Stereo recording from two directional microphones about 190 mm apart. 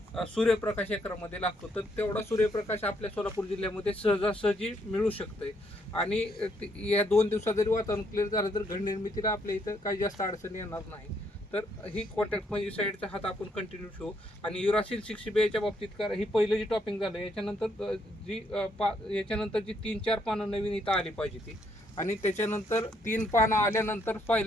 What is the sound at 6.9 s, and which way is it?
Speech, 10° left (ahead or behind).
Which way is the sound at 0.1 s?
5° left (ahead or behind).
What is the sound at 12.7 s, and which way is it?
Speech, 5° left (ahead or behind).